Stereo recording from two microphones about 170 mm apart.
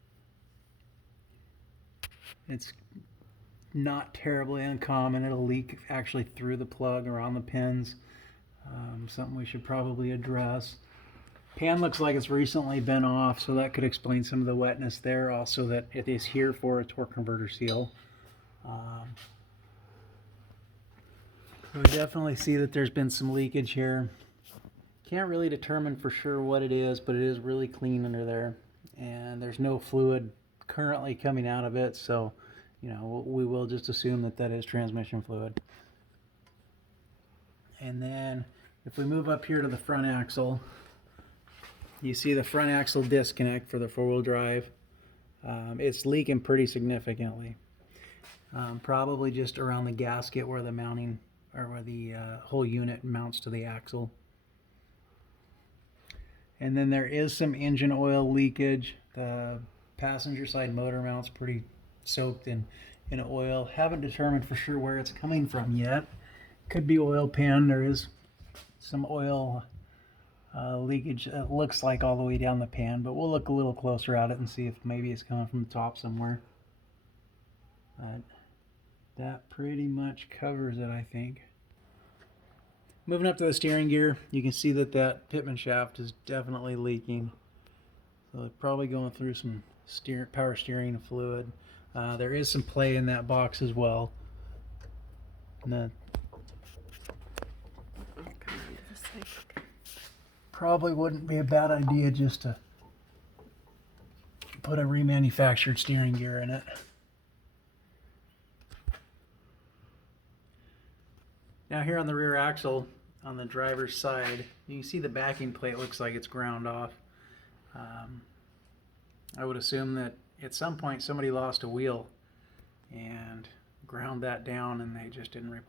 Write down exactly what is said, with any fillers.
It's not terribly uncommon. It'll leak actually through the plug around the pins. Um, something we should probably address. Pan looks like it's recently been off, so that could explain some of the wetness there. Also that it is here for a torque converter seal. Um, so we definitely see that there's been some leakage here. Can't really determine for sure what it is, but it is really clean under there. And there's no fluid currently coming out of it, so you know, we will just assume that that is transmission fluid. And then if we move up here to the front axle, you see the front axle disconnect for the four-wheel drive. Um, it's leaking pretty significantly. Um, probably just around the gasket where the mounting, or where the uh, whole unit mounts to the axle. And then there is some engine oil leakage. The passenger side motor mount's pretty soaked in, in oil. Haven't determined for sure where it's coming from yet. Could be oil pan. There is some oil uh, leakage, it looks like, all the way down the pan, but we'll look a little closer at it and see if maybe it's coming from the top somewhere. But that pretty much covers it, I think. Moving up to the steering gear, you can see that that pitman shaft is definitely leaking. So it's probably going through some steer, power steering fluid. Uh, there is some play in that box as well. And then probably wouldn't be a bad idea just to put a remanufactured steering gear in it. Now here on the rear axle, on the driver's side, you can see the backing plate looks like it's ground off. Um, I would assume that at some point somebody lost a wheel and ground that down and they just didn't replace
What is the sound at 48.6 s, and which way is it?
Speech, 85° left.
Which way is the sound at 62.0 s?
90° left.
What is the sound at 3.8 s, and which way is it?
Speech, 65° left (ahead or behind).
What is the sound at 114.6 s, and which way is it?
Speech, 40° left (ahead or behind).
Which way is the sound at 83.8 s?
45° left (ahead or behind).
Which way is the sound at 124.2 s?
35° left (ahead or behind).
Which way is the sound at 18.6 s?
70° left (ahead or behind).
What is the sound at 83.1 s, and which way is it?
Speech, 55° left (ahead or behind).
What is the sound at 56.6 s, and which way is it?
Speech, 80° left.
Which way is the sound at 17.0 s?
65° left (ahead or behind).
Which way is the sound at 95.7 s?
85° left.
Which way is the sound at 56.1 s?
90° left.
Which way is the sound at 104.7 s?
30° left (ahead or behind).